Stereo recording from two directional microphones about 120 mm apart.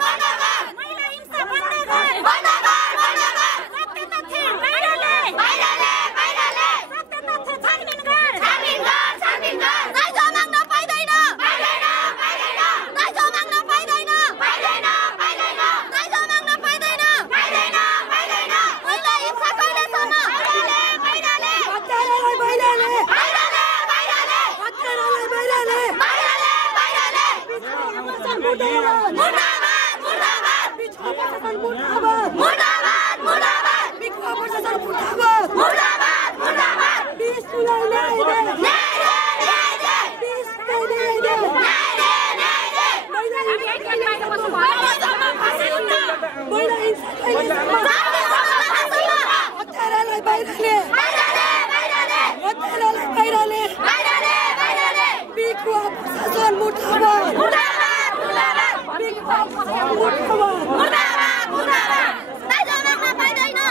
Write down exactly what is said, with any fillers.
मुर्दाबाद मुर्दाबाद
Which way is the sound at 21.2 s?
10° right (ahead or behind).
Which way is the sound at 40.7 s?
15° left (ahead or behind).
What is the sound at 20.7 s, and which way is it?
Run, 10° right (ahead or behind).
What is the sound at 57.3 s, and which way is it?
Chatter, 5° left (ahead or behind).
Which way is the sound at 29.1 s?
20° right (ahead or behind).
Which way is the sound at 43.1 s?
15° left (ahead or behind).